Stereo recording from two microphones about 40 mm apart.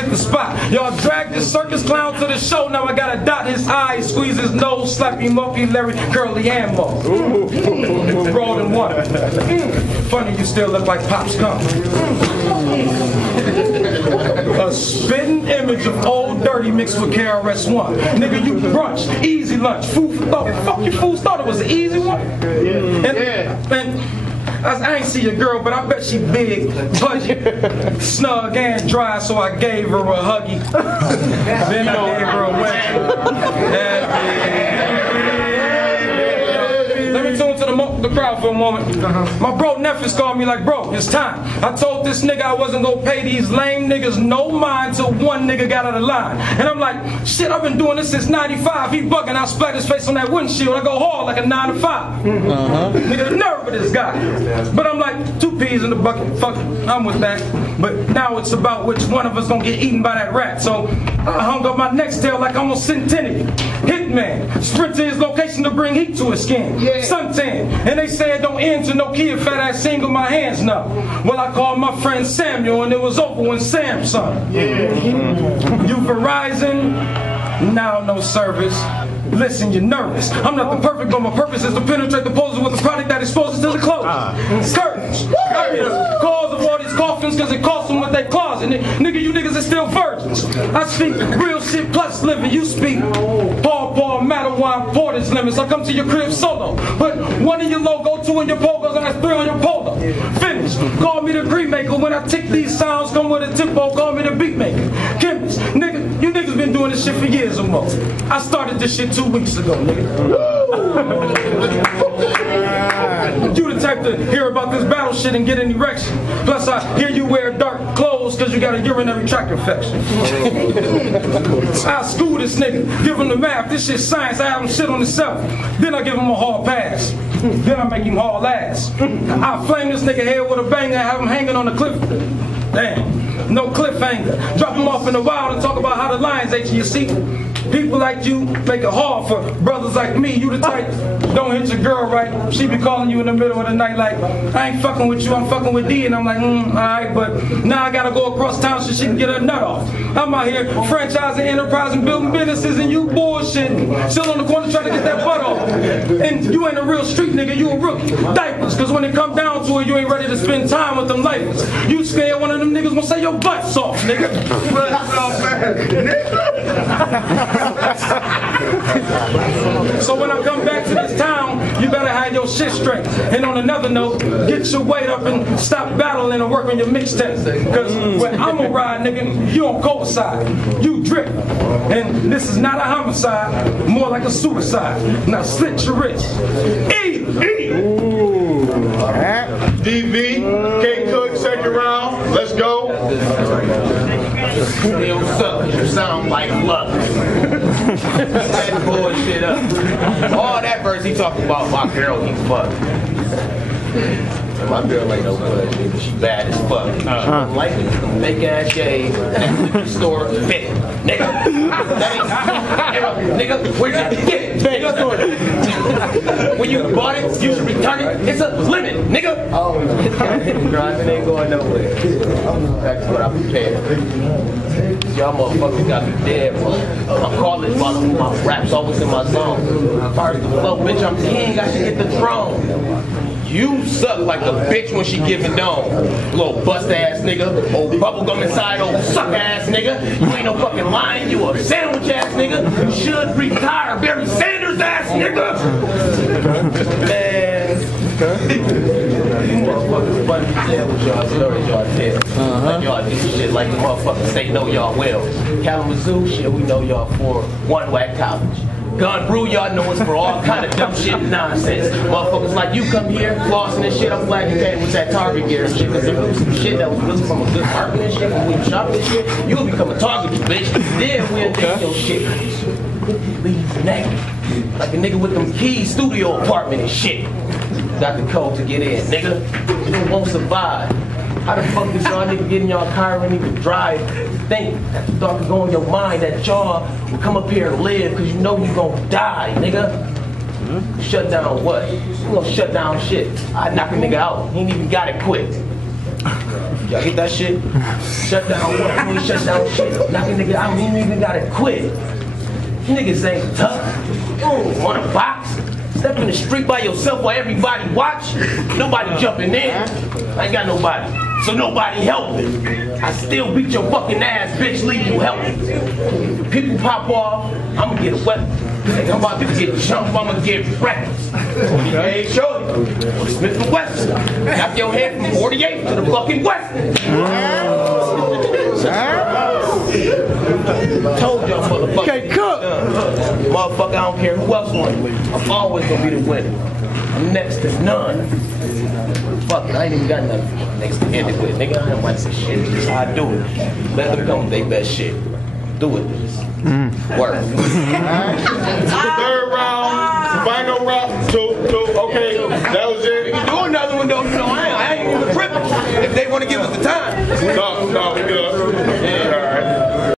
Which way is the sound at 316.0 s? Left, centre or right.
Left.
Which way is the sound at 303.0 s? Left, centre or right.
Left.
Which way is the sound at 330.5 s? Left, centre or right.
Centre.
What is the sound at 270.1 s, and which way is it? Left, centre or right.
Speech, left.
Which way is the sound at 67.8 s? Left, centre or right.
Left.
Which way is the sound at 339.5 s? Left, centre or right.
Centre.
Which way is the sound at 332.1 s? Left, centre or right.
Centre.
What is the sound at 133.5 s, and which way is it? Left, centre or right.
A man's voice, left.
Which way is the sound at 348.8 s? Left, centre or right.
Centre.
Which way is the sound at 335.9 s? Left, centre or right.
Left.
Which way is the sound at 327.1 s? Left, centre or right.
Left.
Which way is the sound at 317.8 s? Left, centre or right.
Left.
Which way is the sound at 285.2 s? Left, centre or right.
Left.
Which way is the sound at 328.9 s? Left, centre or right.
Left.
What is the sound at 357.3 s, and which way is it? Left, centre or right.
A man's voice, left.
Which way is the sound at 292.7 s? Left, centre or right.
Left.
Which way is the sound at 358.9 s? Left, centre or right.
Left.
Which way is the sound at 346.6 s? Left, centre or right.
Left.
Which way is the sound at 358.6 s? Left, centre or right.
Left.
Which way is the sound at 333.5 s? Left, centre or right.
Left.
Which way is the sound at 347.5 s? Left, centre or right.
Centre.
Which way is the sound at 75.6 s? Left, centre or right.
Left.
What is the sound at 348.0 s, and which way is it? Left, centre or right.
Speech, left.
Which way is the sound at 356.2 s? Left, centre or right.
Centre.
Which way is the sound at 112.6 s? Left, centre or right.
Left.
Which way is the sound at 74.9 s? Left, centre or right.
Left.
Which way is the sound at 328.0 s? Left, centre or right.
Centre.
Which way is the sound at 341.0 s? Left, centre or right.
Left.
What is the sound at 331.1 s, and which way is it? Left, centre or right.
A man's voice, left.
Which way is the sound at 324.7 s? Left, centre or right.
Left.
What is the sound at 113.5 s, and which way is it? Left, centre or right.
A man's voice, left.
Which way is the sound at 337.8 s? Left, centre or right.
Left.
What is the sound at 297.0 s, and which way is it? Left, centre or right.
A man's voice, left.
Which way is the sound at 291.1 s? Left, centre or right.
Left.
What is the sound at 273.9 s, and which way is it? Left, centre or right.
Speech, left.